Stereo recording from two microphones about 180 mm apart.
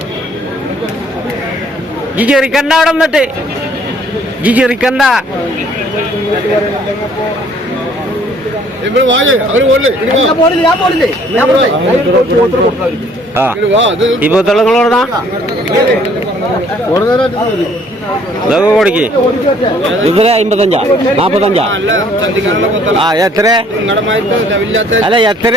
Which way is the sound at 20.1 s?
35° right (ahead or behind).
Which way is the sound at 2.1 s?
5° right (ahead or behind).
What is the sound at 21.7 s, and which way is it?
Speech, 90° right.